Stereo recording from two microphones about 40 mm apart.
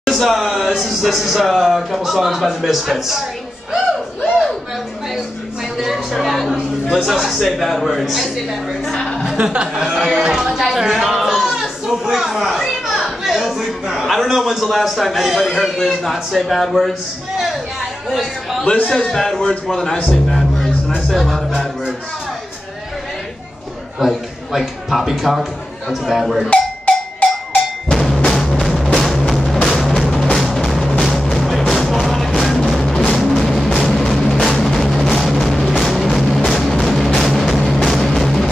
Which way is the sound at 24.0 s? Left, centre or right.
Centre.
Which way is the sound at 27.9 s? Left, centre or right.
Centre.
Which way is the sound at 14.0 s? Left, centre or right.
Centre.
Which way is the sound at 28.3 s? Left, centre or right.
Centre.